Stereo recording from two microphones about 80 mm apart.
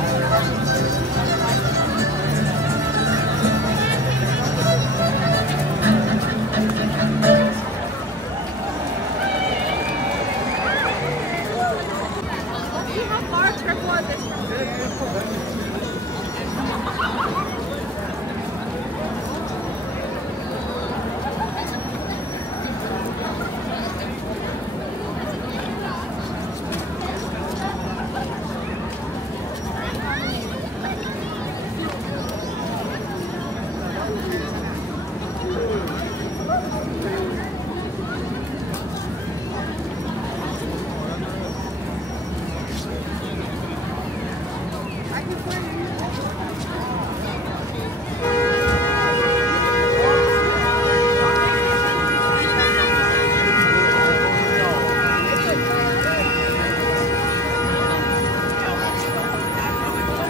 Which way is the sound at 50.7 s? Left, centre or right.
Left.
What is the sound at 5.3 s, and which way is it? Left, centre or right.
Music, right.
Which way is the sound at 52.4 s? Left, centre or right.
Left.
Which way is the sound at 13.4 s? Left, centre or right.
Right.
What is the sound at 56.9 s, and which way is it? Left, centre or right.
Civil defense siren, left.